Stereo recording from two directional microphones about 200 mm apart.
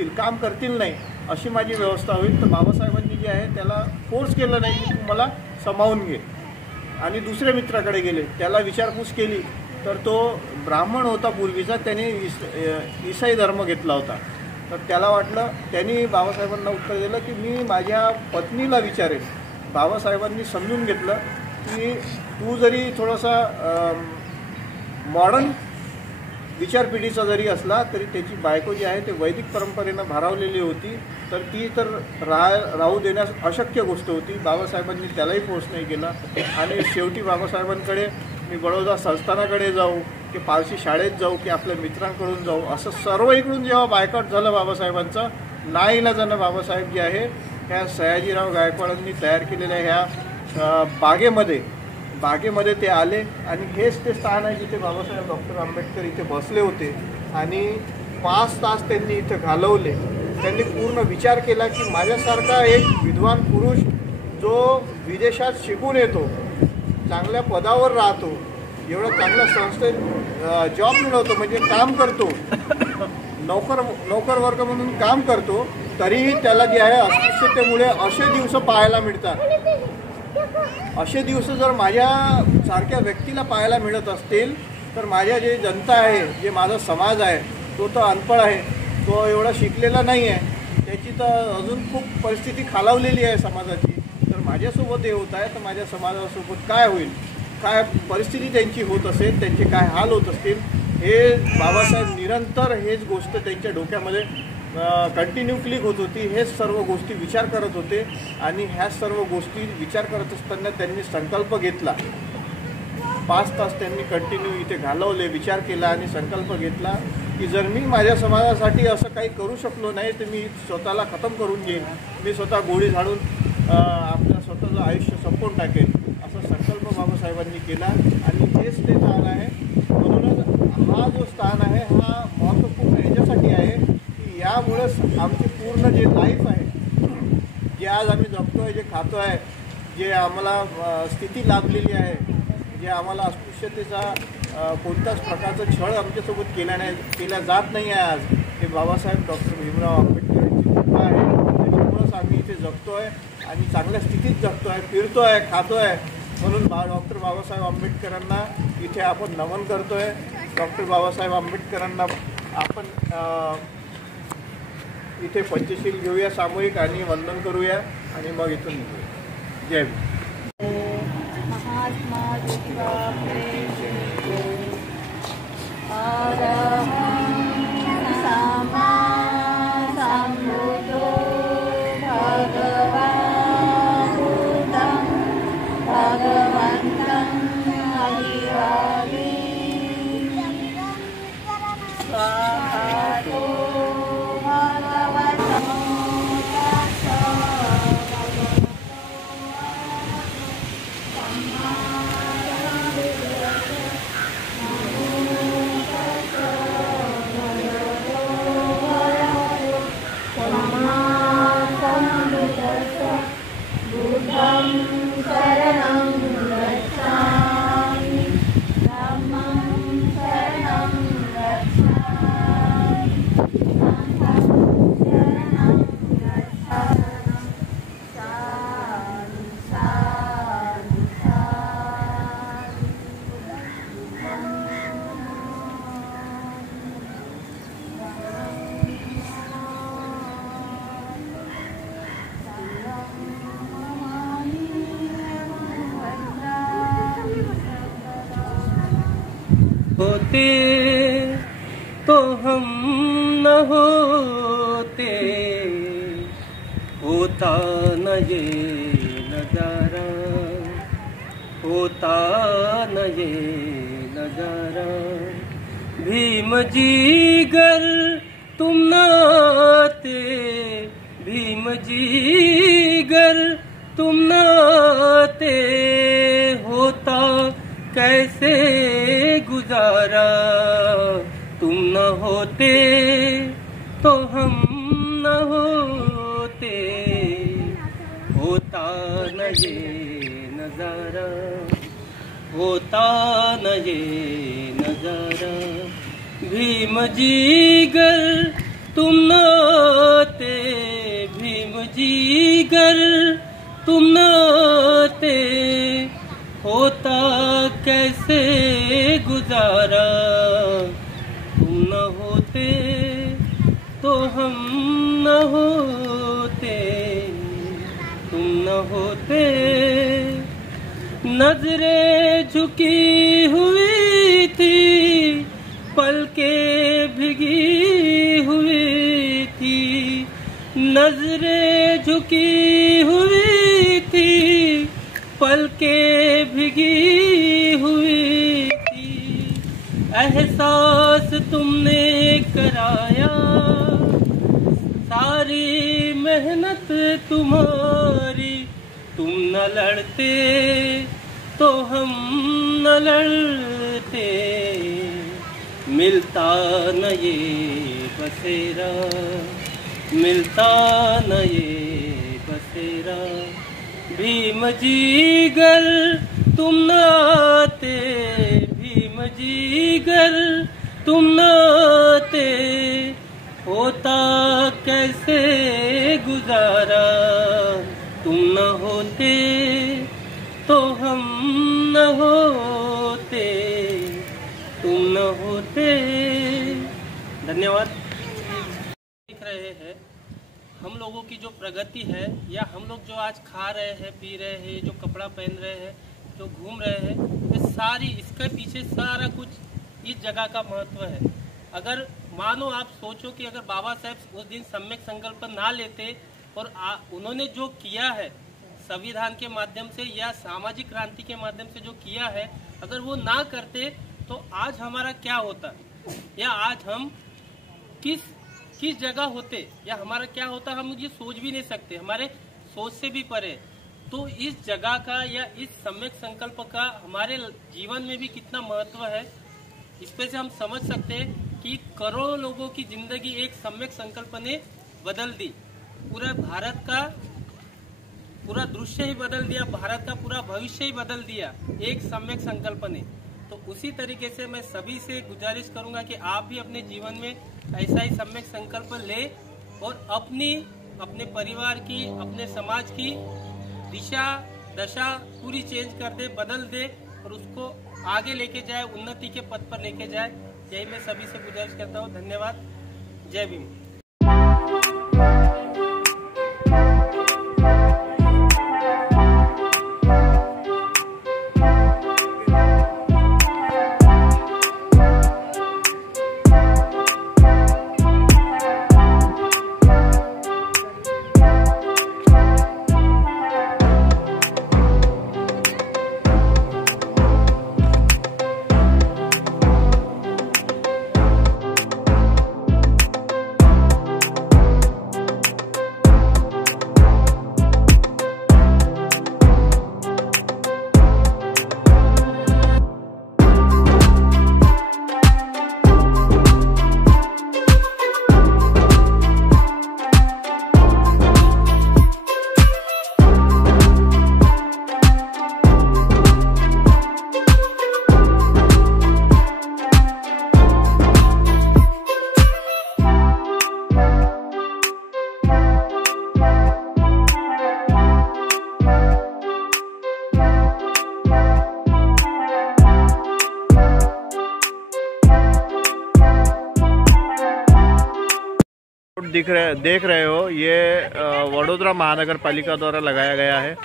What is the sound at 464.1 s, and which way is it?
Music, centre (ahead or behind).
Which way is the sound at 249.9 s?
15° left (ahead or behind).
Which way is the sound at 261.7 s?
15° left (ahead or behind).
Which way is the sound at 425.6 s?
5° right (ahead or behind).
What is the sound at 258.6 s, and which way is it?
Music, 15° left (ahead or behind).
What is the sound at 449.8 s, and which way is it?
A man's voice, 10° right (ahead or behind).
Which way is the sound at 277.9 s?
15° left (ahead or behind).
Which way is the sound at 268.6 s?
15° left (ahead or behind).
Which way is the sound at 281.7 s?
10° left (ahead or behind).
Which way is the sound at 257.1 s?
15° left (ahead or behind).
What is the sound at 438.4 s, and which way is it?
A man's voice, 5° right (ahead or behind).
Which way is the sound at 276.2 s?
15° left (ahead or behind).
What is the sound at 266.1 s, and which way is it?
Music, 15° left (ahead or behind).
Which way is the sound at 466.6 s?
Centre (ahead or behind).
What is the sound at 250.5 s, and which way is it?
Music, 15° left (ahead or behind).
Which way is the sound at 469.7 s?
Centre (ahead or behind).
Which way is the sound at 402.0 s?
5° right (ahead or behind).